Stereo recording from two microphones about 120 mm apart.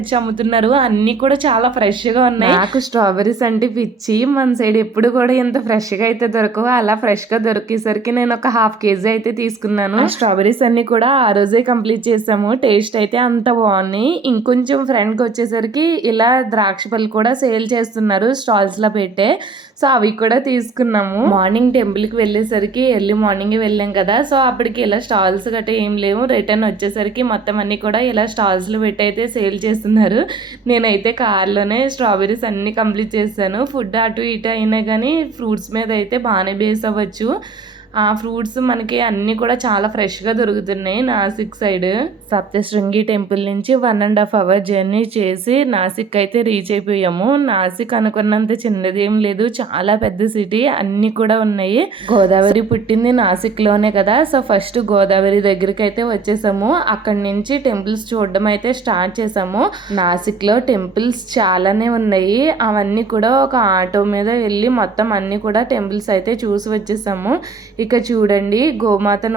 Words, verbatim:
అమ్ముతున్నారు, అన్ని కూడా చాలా ఫ్రెష్ గా ఉన్నాయి. నాకు స్ట్రాబెరీస్ అంటే పిచ్చి, మన సైడ్ ఎప్పుడు కూడా ఎంత ఫ్రెష్ గా అయితే దొరకవు, అలా ఫ్రెష్ గా దొరికేసరికి నేను ఒక హాఫ్ కేజీ అయితే తీసుకున్నాను. స్ట్రాబెరీస్ అన్ని కూడా ఆ రోజే కంప్లీట్ చేసాము. టేస్ట్ అయితే అంత బాగున్నాయి. ఇంకొంచెం ఫ్రంట్ కి వచ్చేసరికి ఇలా ద్రాక్ష పళ్ళు కూడా సేల్ చేస్తున్నారు స్టాల్స్ లో పెట్టే, సో అవి కూడా తీసుకున్నాము. మార్నింగ్ టెంపుల్ కి వెళ్ళేసరికి ఎర్లీ మార్నింగ్ వెళ్ళాం కదా, సో అప్పటికి ఇలా స్టాల్స్ గట్రా ఏం లేవు. రిటర్న్ వచ్చేసరికి మొత్తం అన్ని కూడా ఇలా స్టాల్స్ లో పెట్టి అయితే సేల్ చేస్తున్నారు. నేనైతే కార్లోనే స్ట్రాబెరీస్ అన్ని కంప్లీట్ చేశాను. ఫుడ్ అటు ఇటు అయినా కానీ ఫ్రూట్స్ మీద అయితే బాగానే బేస్ అవ్వచ్చు. ఆ ఫ్రూట్స్ మనకి అన్నీ కూడా చాలా ఫ్రెష్గా దొరుకుతున్నాయి నాసిక్ సైడ్. సప్తశృంగి టెంపుల్ నుంచి one and half hour journey చేసి నాసిక్ అయితే రీచ్ అయిపోయాము. నాసిక్ అనుకున్నంత చిన్నదేం లేదు, చాలా పెద్ద సిటీ, అన్నీ కూడా ఉన్నాయి. గోదావరి పుట్టింది నాసిక్లోనే కదా, సో ఫస్ట్ గోదావరి దగ్గరికి అయితే వచ్చేసాము. అక్కడి నుంచి టెంపుల్స్ చూడడం అయితే స్టార్ట్ చేసాము. నాసిక్లో టెంపుల్స్ చాలానే ఉన్నాయి, అవన్నీ కూడా ఒక ఆటో మీద వెళ్ళి మొత్తం అన్నీ కూడా టెంపుల్స్ అయితే చూసి వచ్చేసాము. ఇక చూడండి, గోమాతను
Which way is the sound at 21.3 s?
45° right (ahead or behind).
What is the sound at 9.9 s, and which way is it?
A woman's voice, 55° right (ahead or behind).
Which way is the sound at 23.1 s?
35° right (ahead or behind).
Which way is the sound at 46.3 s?
55° right (ahead or behind).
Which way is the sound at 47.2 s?
40° right (ahead or behind).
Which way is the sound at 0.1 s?
40° right (ahead or behind).